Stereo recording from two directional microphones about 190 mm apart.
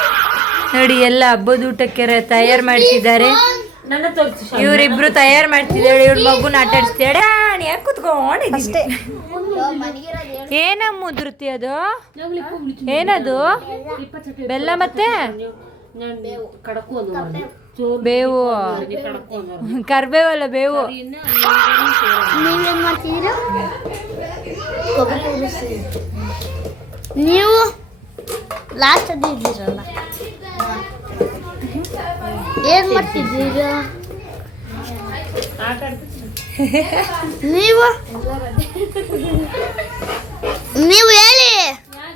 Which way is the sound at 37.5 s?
Centre (ahead or behind).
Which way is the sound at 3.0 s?
15° left (ahead or behind).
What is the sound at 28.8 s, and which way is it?
A child's voice, centre (ahead or behind).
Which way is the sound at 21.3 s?
60° right (ahead or behind).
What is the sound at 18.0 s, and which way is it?
A woman's voice, centre (ahead or behind).